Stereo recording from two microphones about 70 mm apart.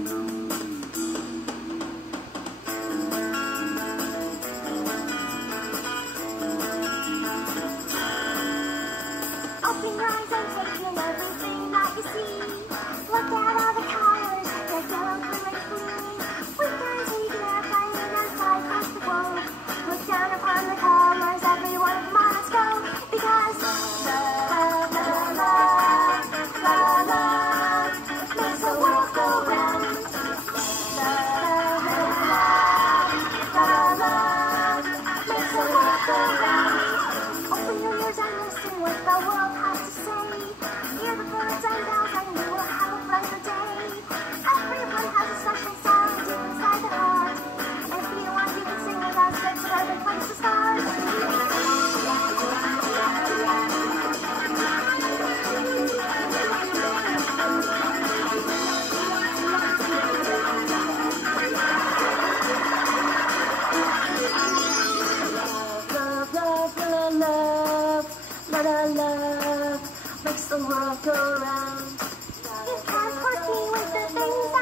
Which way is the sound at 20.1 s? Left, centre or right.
Left.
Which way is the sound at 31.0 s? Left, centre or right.
Left.